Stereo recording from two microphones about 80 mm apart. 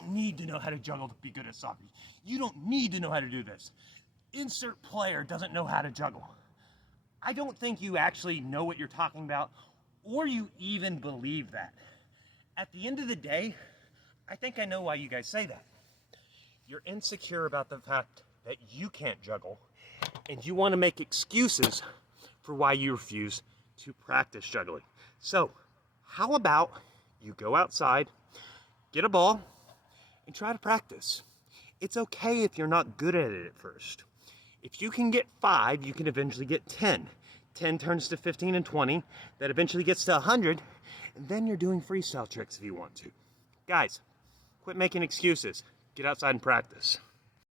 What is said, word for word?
need to know how to juggle to be good at soccer. You don't need to know how to do this. Insert player doesn't know how to juggle. I don't think you actually know what you're talking about, or you even believe that. At the end of the day, I think I know why you guys say that. You're insecure about the fact that you can't juggle, and you want to make excuses for why you refuse to practice juggling. So, how about you go outside, get a ball, and try to practice. It's okay if you're not good at it at first. If you can get five, you can eventually get ten. ten turns to fifteen and twenty, that eventually gets to one hundred, and then you're doing freestyle tricks if you want to. Guys, quit making excuses. Get outside and practice.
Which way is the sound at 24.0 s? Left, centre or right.
Right.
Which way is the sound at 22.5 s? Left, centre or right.
Right.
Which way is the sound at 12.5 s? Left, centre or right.
Right.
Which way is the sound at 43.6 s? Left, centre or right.
Right.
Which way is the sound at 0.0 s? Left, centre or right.
Right.